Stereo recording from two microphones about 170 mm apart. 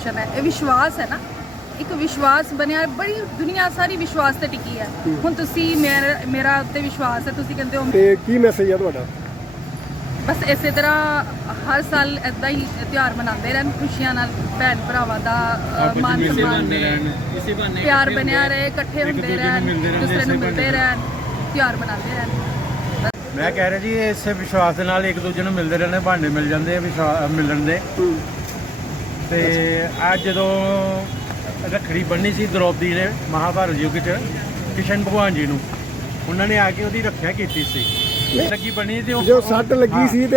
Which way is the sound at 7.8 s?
5° right (ahead or behind).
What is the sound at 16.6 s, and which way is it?
Speech, 90° right.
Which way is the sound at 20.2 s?
5° right (ahead or behind).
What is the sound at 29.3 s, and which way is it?
Speech, 20° left (ahead or behind).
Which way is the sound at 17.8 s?
5° right (ahead or behind).